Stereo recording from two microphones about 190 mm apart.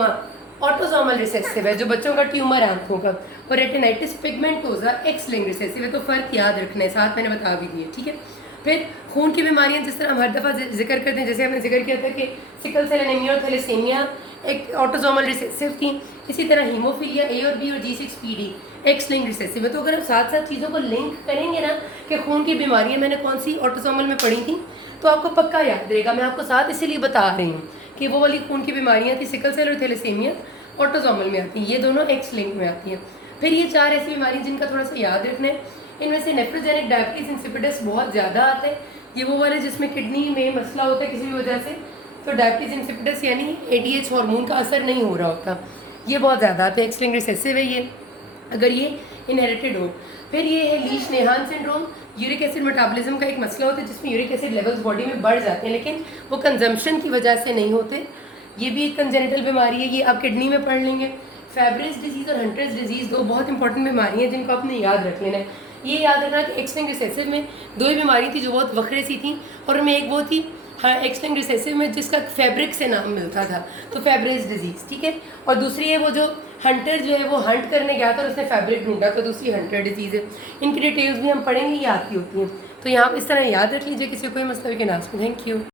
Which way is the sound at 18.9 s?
65° left (ahead or behind).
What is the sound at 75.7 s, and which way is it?
A woman's voice, 35° left (ahead or behind).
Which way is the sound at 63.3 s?
60° left (ahead or behind).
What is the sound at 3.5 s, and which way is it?
A woman's voice, 60° left (ahead or behind).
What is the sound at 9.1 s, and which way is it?
A woman's voice, 65° left (ahead or behind).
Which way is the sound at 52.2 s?
65° left (ahead or behind).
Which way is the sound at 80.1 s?
50° right (ahead or behind).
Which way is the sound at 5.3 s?
65° left (ahead or behind).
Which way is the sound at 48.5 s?
50° left (ahead or behind).